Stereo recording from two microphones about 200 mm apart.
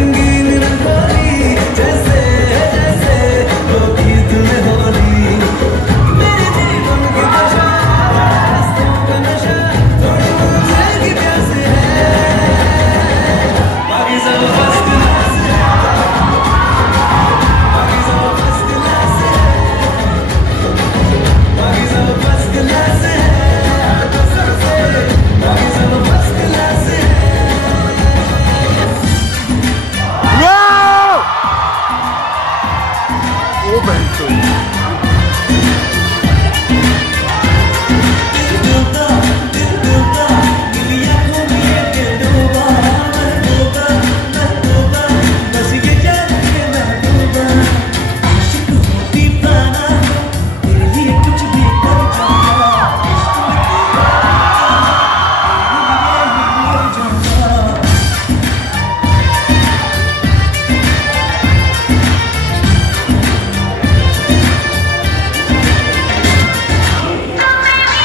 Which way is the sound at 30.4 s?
15° left (ahead or behind).